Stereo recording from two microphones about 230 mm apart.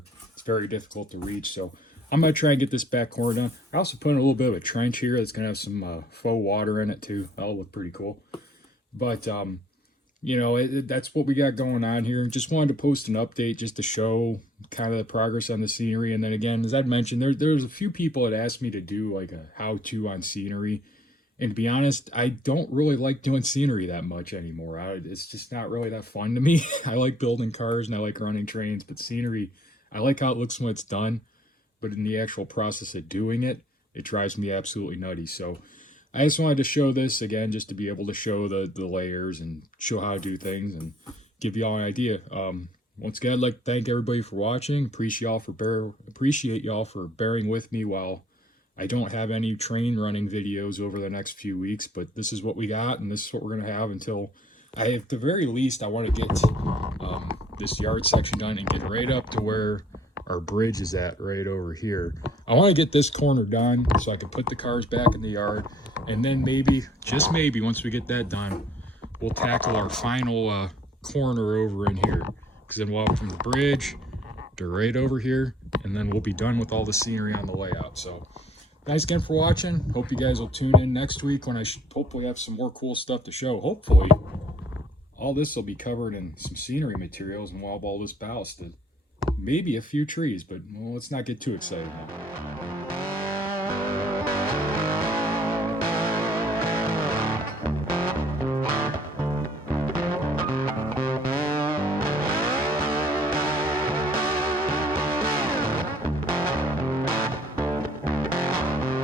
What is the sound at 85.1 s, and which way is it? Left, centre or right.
Speech, left.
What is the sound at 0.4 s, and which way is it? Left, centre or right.
Speech, left.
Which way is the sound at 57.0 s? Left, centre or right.
Left.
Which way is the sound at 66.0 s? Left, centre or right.
Left.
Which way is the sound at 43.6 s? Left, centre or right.
Left.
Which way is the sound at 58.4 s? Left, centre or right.
Left.